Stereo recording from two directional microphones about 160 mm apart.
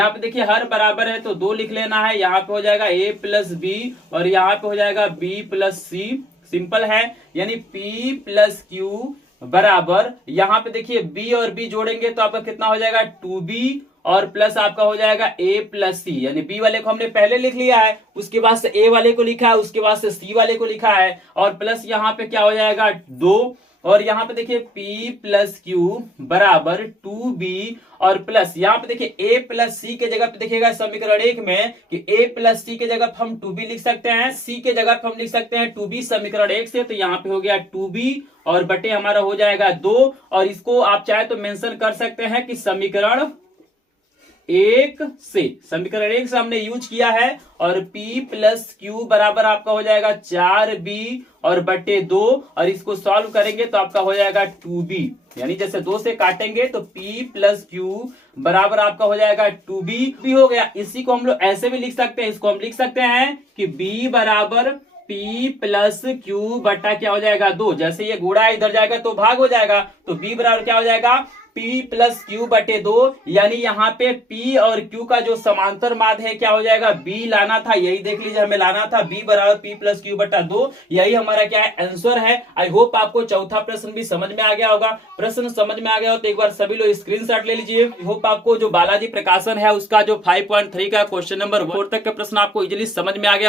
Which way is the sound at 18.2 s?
40° right (ahead or behind).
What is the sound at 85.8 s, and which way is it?
Speech, 40° right (ahead or behind).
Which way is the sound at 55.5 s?
10° right (ahead or behind).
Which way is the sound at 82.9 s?
20° right (ahead or behind).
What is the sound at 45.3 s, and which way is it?
Speech, centre (ahead or behind).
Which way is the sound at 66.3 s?
5° left (ahead or behind).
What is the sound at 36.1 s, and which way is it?
Speech, 15° right (ahead or behind).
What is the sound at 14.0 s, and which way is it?
Speech, 10° right (ahead or behind).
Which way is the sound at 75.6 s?
25° right (ahead or behind).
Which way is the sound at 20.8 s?
10° right (ahead or behind).